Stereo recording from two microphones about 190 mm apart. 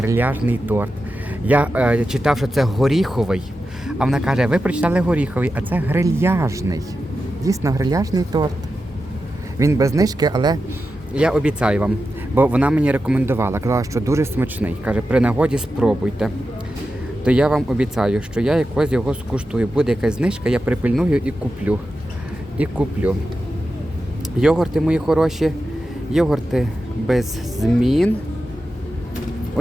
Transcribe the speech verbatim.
Грильяжний торт. Я е, читав, що це горіховий, а вона каже, ви прочитали горіховий, а це грильяжний. Дійсно, грильяжний торт. Він без знижки, але я обіцяю вам, бо вона мені рекомендувала, казала, що дуже смачний. Каже, при нагоді спробуйте. То я вам обіцяю, що я якось його скуштую. Буде якась знижка, я припильную і куплю. І куплю. Йогурти мої хороші, йогурти без змін.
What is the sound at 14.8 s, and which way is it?
Speech, 5° right (ahead or behind).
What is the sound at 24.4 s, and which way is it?
Speech, 5° right (ahead or behind).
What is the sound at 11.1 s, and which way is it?
Speech, 5° right (ahead or behind).